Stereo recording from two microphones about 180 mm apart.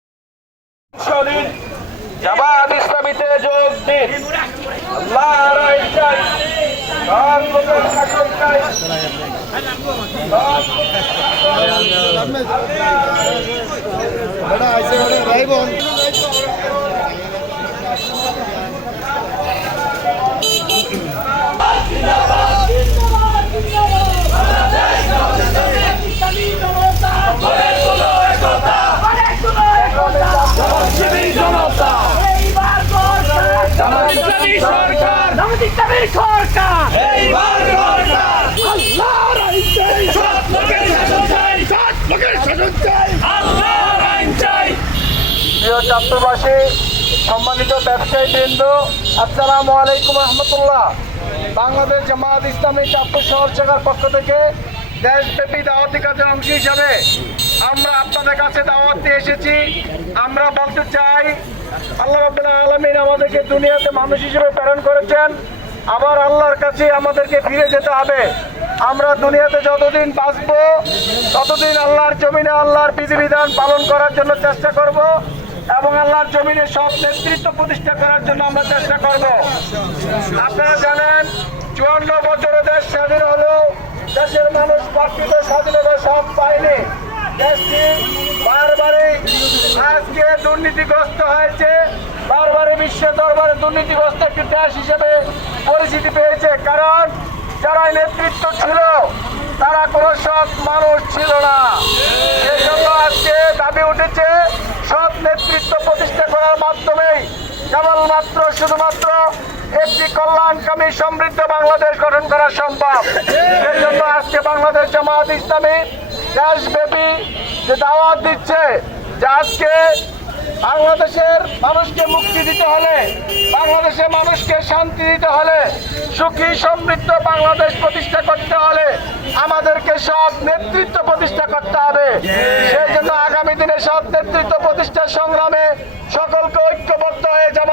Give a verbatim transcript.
জামাত ইসলামীতে যোগ দিন। আল্লাহর আইন চাই, সৎ লোকের শাসন চাই, ছাত্রবাসী, সম্মানিত ব্যবসায়ী বৃন্দ, আসসালামু আলাইকুম রহমতুল্লাহ। বাংলাদেশ জামাত ইসলামী চাঁদপুর শহর শাখার পক্ষ থেকে দেশব্যাপী দাওয়াতি কাজের অংশ হিসাবে আমরা আপনাদের কাছে দাওয়াত দিয়ে এসেছি। আমরা বলতে চাই, আল্লাহ রাব্বুল আলামিন আমাদেরকে দুনিয়াতে মানুষ হিসেবে প্রেরণ করেছেন, আবার আল্লাহর কাছে আমাদেরকে ফিরে যেতে হবে। আমরা দুনিয়াতে যতদিন বাঁচবো ততদিন আল্লাহর জমিনে আল্লাহর বিধিবিধান পালন করার জন্য চেষ্টা করব এবং আল্লাহর জমিনে সব নেতৃত্ব প্রতিষ্ঠা করার জন্য আমরা চেষ্টা করব। আপনারা জানেন, চুয়ান্ন বছরে দেশ স্বাধীন হলেও দেশের মানুষ প্রকৃত স্বাধীনতা সব পায়নি। দেশটি বারবারই আজকে দুর্নীতিগ্রস্ত হয়েছে, বারবারই বিশ্বের দরবারে দুর্নীতিগ্রস্ত একটি দেশ হিসেবে পরিচিতি পেয়েছে। কারণ যারা নেতৃত্ব ছিল তারা কোনো সৎ মানুষ ছিল না। এই জন্য আজকে দাবি উঠেছে সৎ নেতৃত্ব প্রতিষ্ঠা করার মাধ্যমেই কেবলমাত্র শুধুমাত্র একটি কল্যাণকামী সমৃদ্ধ বাংলাদেশ গঠন করা সম্ভব। এই জন্য আজকে বাংলাদেশ জামাত ইসলামী দেশব্যাপী যে দাওয়াত দিচ্ছে যে আজকে বাংলাদেশের মানুষকে মুক্তি দিতে হলে, বাংলাদেশের মানুষকে শান্তি দিতে হলে, সুখী সমৃদ্ধ বাংলাদেশ প্রতিষ্ঠা করতে হলে আমাদেরকে সৎ নেতৃত্ব প্রতিষ্ঠা করতে হবে। সেই জন্য আগামী দিনে সৎ নেতৃত্ব প্রতিষ্ঠার সংগ্রামে সকলকে ঐক্যবদ্ধ হয়ে যাবে।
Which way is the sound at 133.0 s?
30° right (ahead or behind).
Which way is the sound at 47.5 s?
25° right (ahead or behind).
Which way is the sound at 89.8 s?
90° right.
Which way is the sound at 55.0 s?
50° right (ahead or behind).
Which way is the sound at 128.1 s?
25° right (ahead or behind).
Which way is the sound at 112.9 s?
15° right (ahead or behind).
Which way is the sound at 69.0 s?
20° left (ahead or behind).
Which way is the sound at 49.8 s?
35° right (ahead or behind).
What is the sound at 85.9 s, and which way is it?
A man's voice, 45° right (ahead or behind).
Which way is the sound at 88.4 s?
65° right (ahead or behind).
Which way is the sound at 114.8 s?
15° right (ahead or behind).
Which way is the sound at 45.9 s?
10° right (ahead or behind).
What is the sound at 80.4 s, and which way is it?
A man's voice, 70° right (ahead or behind).